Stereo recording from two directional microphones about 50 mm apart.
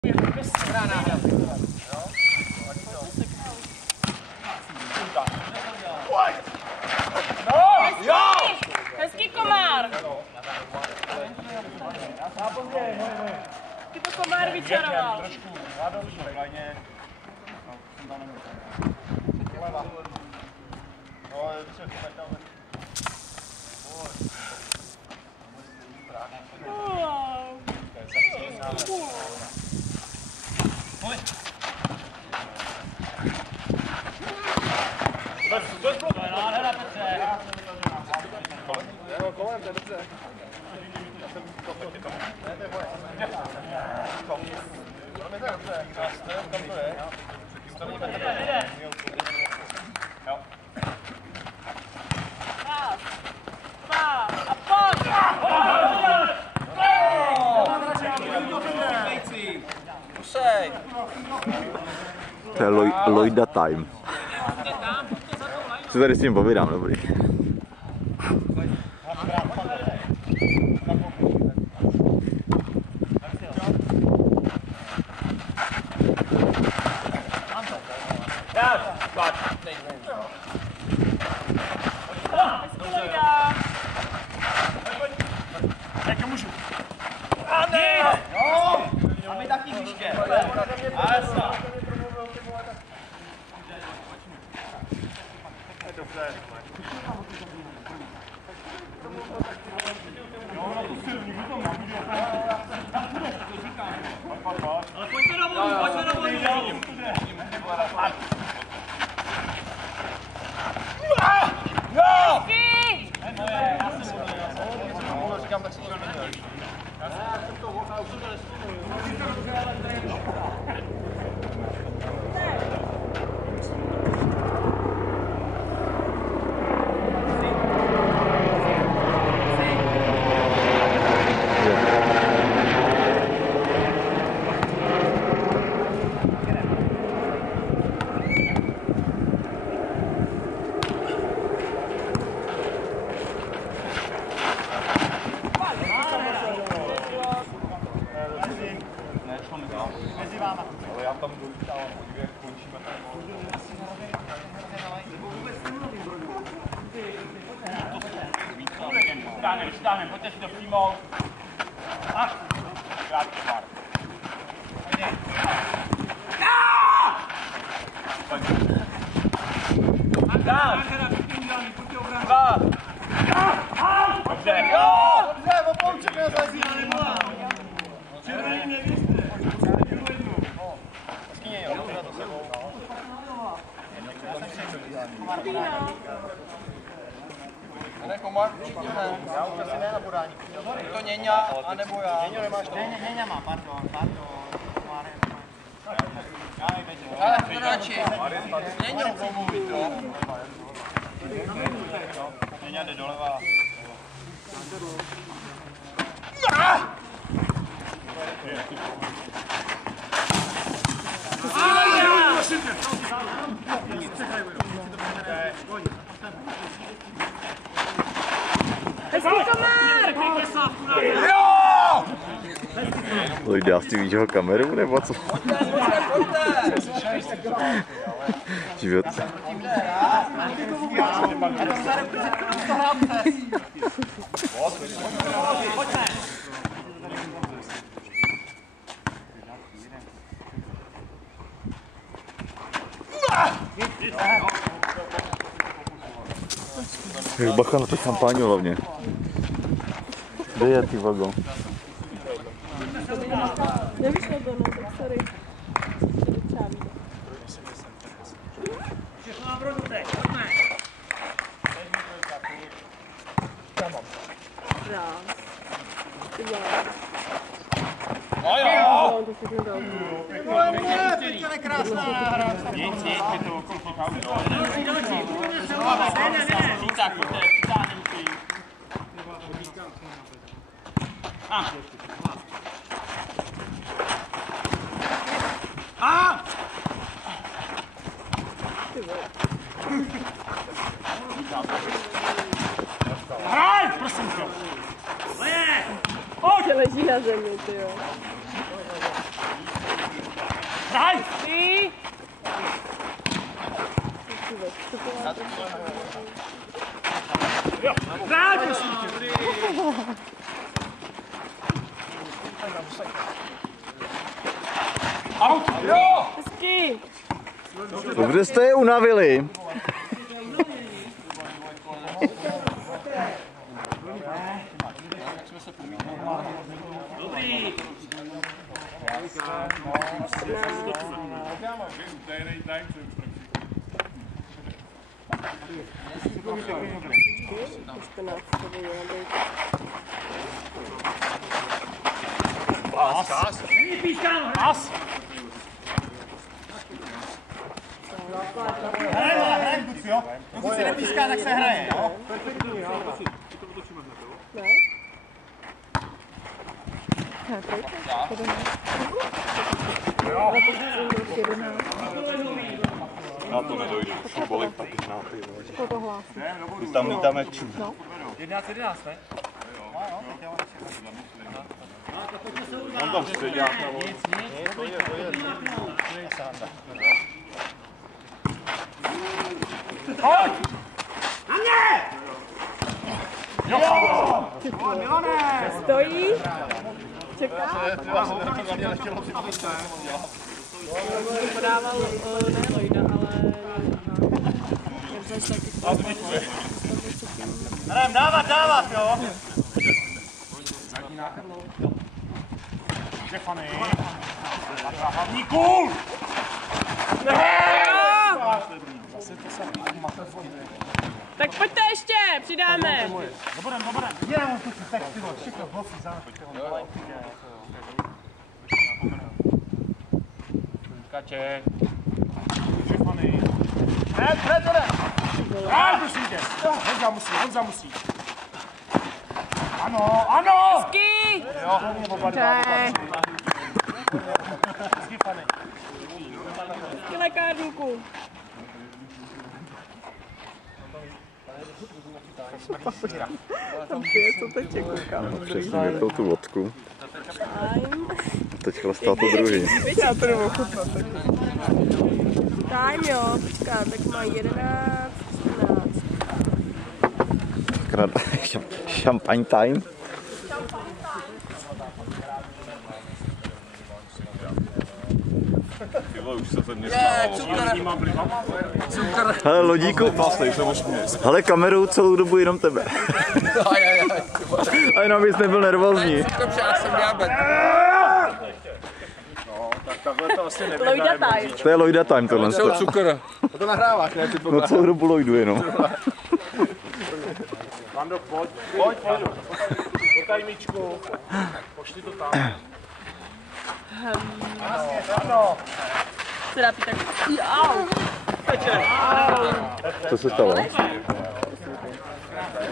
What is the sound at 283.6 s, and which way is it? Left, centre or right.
Walk, right.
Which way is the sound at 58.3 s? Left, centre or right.
Right.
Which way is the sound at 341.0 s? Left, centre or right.
Right.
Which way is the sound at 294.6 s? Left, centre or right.
Right.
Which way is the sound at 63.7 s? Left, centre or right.
Centre.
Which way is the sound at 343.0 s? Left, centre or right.
Right.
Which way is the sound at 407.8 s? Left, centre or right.
Right.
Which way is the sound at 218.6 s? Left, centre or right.
Right.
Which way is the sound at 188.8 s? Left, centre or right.
Centre.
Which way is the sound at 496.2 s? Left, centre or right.
Centre.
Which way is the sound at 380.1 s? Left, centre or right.
Right.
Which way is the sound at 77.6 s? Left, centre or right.
Centre.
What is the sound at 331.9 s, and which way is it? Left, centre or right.
Speech, right.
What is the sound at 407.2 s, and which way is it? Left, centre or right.
Sheep, centre.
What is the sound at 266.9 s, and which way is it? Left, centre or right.
Vehicle, right.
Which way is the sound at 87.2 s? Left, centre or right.
Centre.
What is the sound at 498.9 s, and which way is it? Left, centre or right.
Speech, right.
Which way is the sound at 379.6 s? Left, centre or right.
Right.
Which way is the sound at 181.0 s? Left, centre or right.
Right.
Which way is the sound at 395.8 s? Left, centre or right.
Right.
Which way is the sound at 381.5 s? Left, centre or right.
Right.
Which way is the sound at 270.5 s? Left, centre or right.
Centre.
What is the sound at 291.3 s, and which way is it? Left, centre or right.
Speech, right.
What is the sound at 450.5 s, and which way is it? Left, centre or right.
Speech, centre.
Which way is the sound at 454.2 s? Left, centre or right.
Right.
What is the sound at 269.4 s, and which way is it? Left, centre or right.
Speech, right.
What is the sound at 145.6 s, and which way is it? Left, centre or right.
Basketball bounce, right.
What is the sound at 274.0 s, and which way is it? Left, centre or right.
Speech, right.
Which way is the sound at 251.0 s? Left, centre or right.
Right.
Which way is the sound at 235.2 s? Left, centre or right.
Right.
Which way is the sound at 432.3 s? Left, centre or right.
Right.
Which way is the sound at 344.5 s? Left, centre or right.
Centre.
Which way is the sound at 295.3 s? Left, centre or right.
Right.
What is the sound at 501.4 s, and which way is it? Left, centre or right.
Run, left.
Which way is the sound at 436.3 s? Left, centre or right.
Centre.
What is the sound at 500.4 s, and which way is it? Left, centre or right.
Speech, right.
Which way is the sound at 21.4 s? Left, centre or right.
Left.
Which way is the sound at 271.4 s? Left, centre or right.
Centre.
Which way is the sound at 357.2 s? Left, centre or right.
Right.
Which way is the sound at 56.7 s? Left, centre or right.
Centre.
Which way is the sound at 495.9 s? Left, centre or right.
Centre.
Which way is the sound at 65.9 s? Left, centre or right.
Right.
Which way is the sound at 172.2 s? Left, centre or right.
Centre.